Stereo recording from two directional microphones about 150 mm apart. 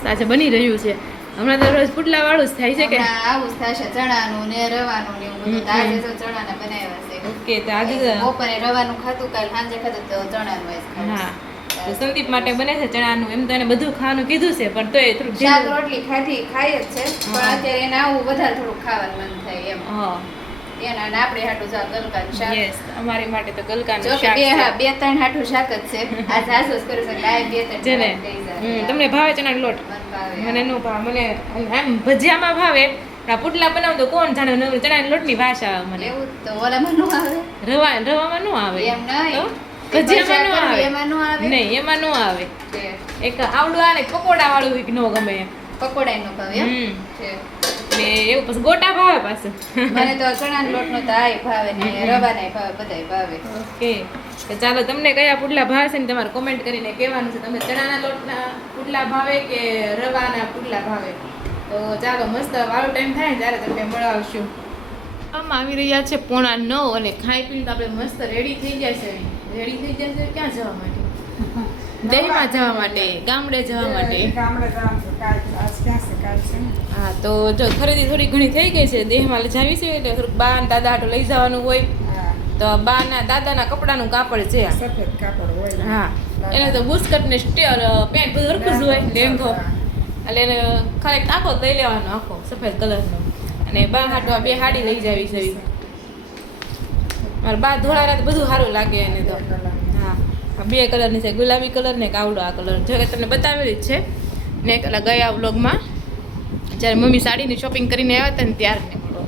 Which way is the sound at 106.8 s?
5° left (ahead or behind).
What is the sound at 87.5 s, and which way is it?
A woman's voice, 20° right (ahead or behind).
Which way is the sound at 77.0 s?
25° right (ahead or behind).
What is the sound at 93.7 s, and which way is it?
A woman's voice, 20° right (ahead or behind).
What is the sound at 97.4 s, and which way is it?
A woman's voice, 20° right (ahead or behind).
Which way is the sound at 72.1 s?
20° right (ahead or behind).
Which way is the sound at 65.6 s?
10° right (ahead or behind).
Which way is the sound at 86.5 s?
20° right (ahead or behind).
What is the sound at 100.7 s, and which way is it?
A woman's voice, 20° right (ahead or behind).